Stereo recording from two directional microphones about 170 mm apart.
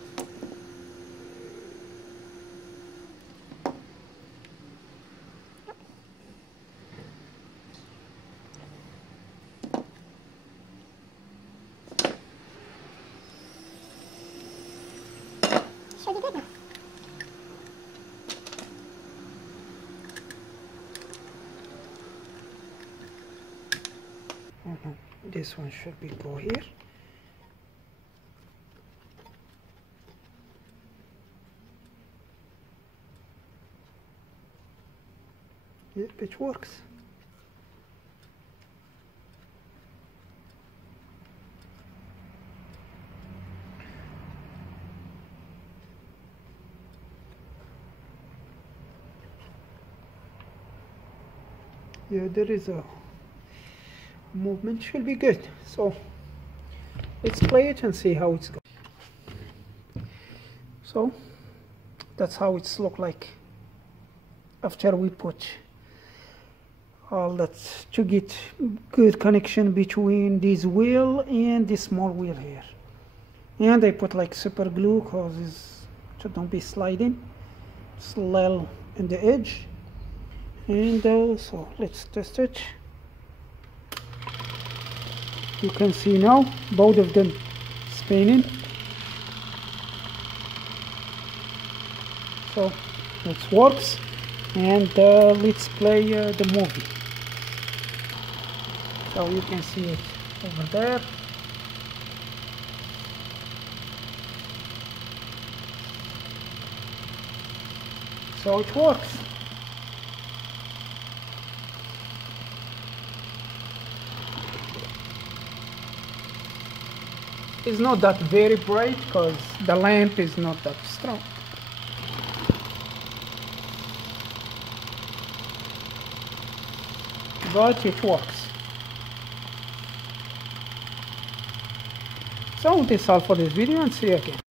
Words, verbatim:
Should be good now. Mm-hmm. This one should be go here. Yep, it works. Yeah, there is a movement, should be good. So let's play it and see how it's going. So that's how it's look like after we put all that to get good connection between this wheel and this small wheel here. And I put like super glue because it's so don't be sliding. It's a little in the edge. And uh, so let's test it. You can see now both of them spinning. So it works, and uh, let's play uh, the movie. So you can see it over there. So it works. It's not that very bright because the lamp is not that strong. But it works. So that's all for this video, and see you again.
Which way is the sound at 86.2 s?
Centre (ahead or behind).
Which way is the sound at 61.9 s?
10° right (ahead or behind).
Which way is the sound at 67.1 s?
10° right (ahead or behind).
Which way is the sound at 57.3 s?
15° right (ahead or behind).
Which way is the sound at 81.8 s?
5° right (ahead or behind).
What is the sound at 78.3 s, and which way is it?
Speech, 15° right (ahead or behind).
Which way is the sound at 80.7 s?
20° right (ahead or behind).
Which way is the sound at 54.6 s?
10° right (ahead or behind).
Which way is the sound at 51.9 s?
Centre (ahead or behind).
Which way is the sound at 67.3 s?
10° right (ahead or behind).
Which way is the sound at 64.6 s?
20° right (ahead or behind).